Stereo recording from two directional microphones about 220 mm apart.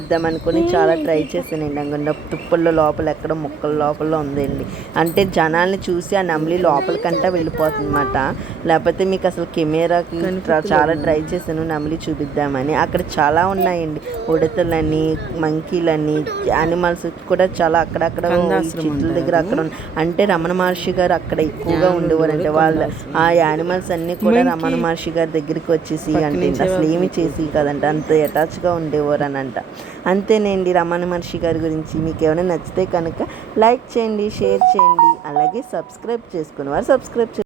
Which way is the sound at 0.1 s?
5° right (ahead or behind).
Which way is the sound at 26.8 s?
10° right (ahead or behind).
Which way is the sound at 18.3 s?
5° left (ahead or behind).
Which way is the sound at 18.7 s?
10° right (ahead or behind).